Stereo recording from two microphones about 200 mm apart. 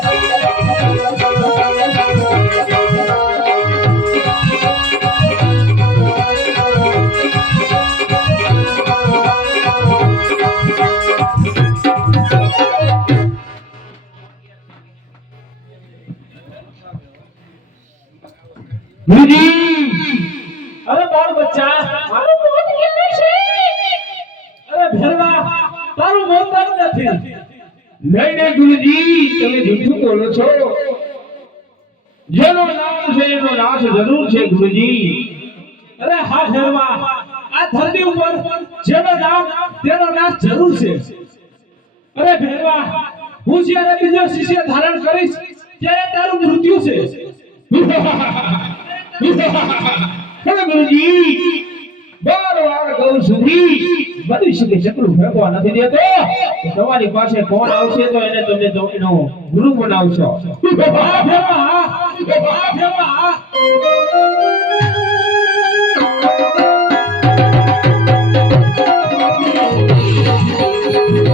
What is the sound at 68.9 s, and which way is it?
Tabla, 40° left (ahead or behind).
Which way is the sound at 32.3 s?
40° left (ahead or behind).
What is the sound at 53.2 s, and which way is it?
A man's voice, 40° left (ahead or behind).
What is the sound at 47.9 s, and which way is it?
Snicker, 40° left (ahead or behind).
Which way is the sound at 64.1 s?
40° left (ahead or behind).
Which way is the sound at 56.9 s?
40° left (ahead or behind).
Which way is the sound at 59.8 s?
40° left (ahead or behind).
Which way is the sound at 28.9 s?
40° left (ahead or behind).